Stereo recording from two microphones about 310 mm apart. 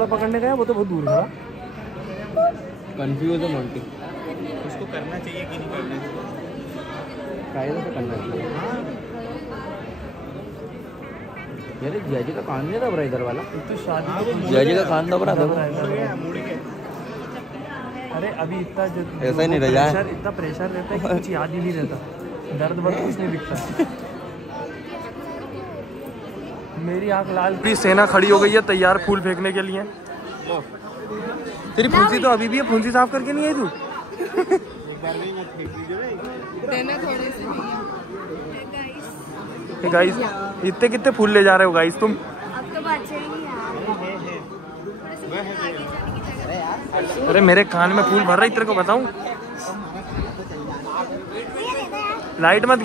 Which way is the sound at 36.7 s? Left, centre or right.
Left.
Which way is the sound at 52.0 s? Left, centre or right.
Centre.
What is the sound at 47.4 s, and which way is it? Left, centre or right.
A man's voice, centre.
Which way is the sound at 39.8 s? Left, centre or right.
Centre.